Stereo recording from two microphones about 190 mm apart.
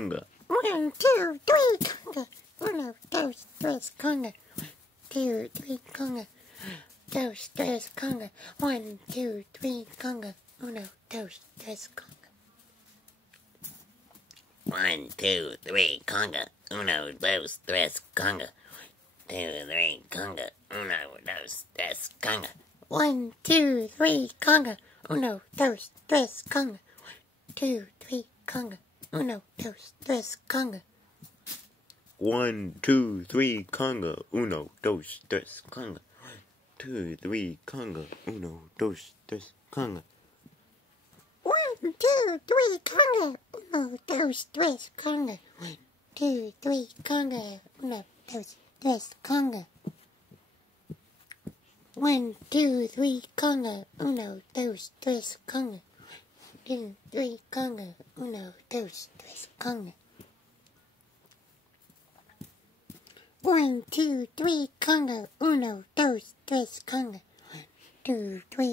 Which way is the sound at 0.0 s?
5° left (ahead or behind).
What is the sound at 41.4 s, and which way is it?
A child's voice, 20° left (ahead or behind).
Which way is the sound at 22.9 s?
15° left (ahead or behind).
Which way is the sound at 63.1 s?
30° left (ahead or behind).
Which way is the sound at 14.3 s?
5° left (ahead or behind).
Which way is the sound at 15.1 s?
5° left (ahead or behind).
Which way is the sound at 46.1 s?
15° left (ahead or behind).